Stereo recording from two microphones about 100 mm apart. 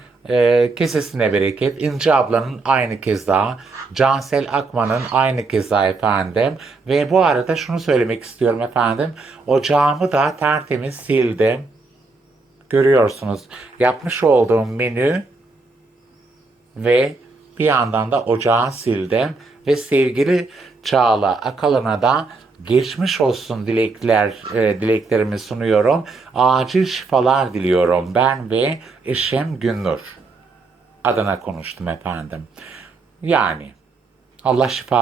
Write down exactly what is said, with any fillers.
Ee, kesesine bereket. İnci ablanın aynı keza. Cansel Akman'ın aynı keza efendim. Ve bu arada şunu söylemek istiyorum efendim. Ocağımı da tertemiz sildim. Görüyorsunuz. Yapmış olduğum menü ve bir yandan da ocağı sildim. Ve sevgili Çağla Akalın'a da geçmiş olsun dilekler, e, dileklerimi sunuyorum. Acil şifalar diliyorum. Ben ve eşim Günnur adına konuştum efendim. Yani Allah şifa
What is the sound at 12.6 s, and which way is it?
Speech, 25° right (ahead or behind).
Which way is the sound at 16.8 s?
10° right (ahead or behind).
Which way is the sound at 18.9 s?
15° right (ahead or behind).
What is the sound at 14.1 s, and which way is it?
Speech, 25° right (ahead or behind).